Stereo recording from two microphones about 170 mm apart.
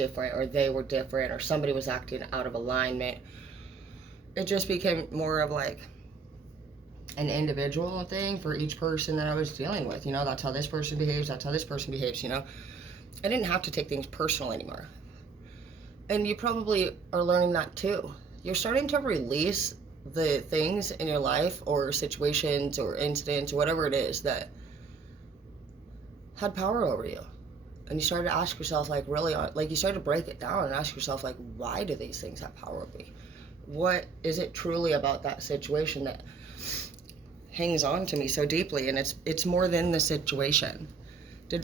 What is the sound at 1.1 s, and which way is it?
Speech, 10° left (ahead or behind).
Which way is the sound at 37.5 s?
50° right (ahead or behind).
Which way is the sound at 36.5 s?
35° right (ahead or behind).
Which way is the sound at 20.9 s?
40° right (ahead or behind).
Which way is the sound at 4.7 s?
40° right (ahead or behind).